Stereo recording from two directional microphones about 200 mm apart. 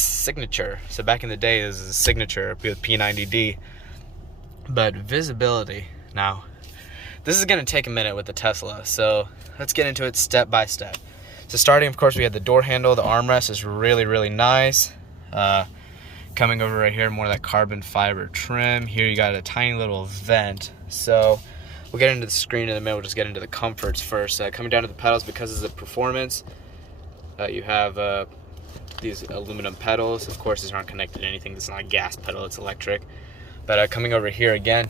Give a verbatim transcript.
signature. So back in the day, this is a signature with P ninety D. But visibility. Now, this is going to take a minute with the Tesla. So let's get into it step by step. So starting, of course, we have the door handle. The armrest is really, really nice. Uh, coming over right here, more of that carbon fiber trim. Here you got a tiny little vent. So we'll get into the screen in a minute. We'll just get into the comforts first. Uh, coming down to the pedals, because of the performance, uh, you have uh, these aluminum pedals. Of course, these aren't connected to anything. This is not a gas pedal, it's electric. But uh, coming over here again,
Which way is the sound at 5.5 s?
Centre (ahead or behind).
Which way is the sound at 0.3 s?
5° left (ahead or behind).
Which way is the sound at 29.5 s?
5° left (ahead or behind).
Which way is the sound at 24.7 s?
40° right (ahead or behind).